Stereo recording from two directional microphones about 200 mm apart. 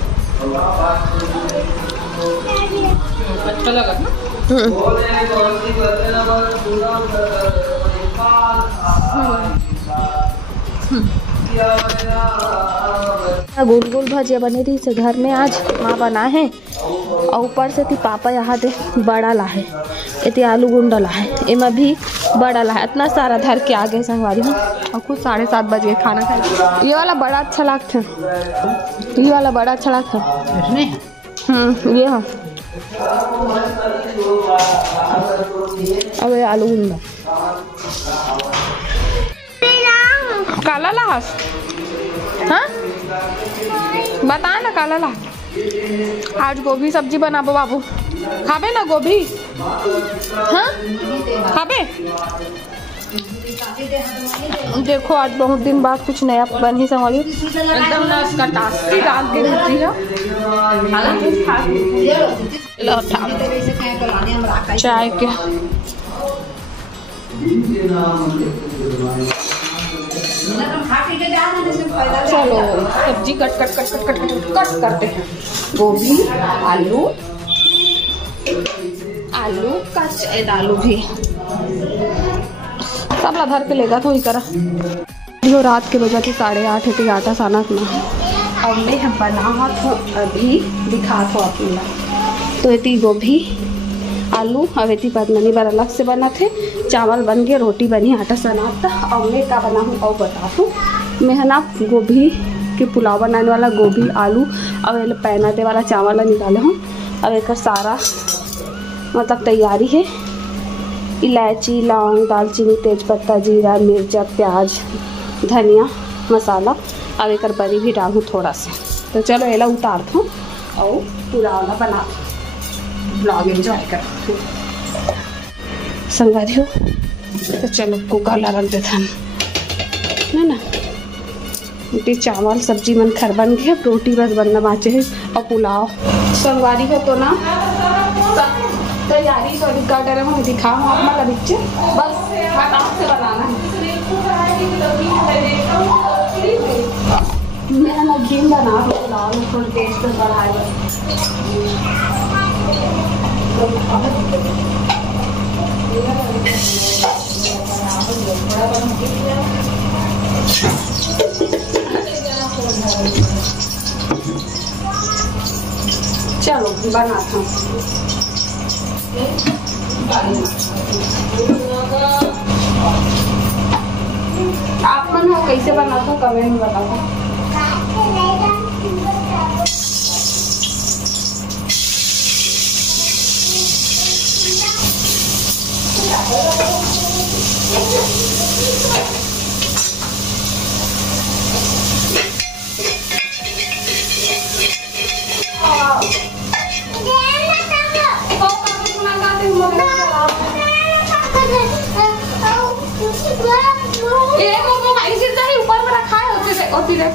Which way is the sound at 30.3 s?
Centre (ahead or behind).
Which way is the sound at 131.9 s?
5° left (ahead or behind).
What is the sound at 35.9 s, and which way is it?
A woman's voice, 15° right (ahead or behind).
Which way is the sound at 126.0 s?
5° right (ahead or behind).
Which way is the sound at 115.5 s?
5° right (ahead or behind).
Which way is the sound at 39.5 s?
10° right (ahead or behind).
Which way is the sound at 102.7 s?
5° right (ahead or behind).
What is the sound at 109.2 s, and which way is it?
Speech, centre (ahead or behind).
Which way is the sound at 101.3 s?
10° right (ahead or behind).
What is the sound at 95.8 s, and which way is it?
Speech, 20° left (ahead or behind).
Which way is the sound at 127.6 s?
5° right (ahead or behind).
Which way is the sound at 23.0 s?
Centre (ahead or behind).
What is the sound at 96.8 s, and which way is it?
Speech, 5° left (ahead or behind).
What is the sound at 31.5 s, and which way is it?
A woman's voice, 10° right (ahead or behind).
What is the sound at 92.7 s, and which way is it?
Speech, centre (ahead or behind).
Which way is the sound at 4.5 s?
Centre (ahead or behind).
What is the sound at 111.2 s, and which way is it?
Speech, 5° right (ahead or behind).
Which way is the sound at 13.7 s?
5° right (ahead or behind).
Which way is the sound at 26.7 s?
15° right (ahead or behind).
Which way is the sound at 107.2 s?
Centre (ahead or behind).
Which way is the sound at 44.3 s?
Centre (ahead or behind).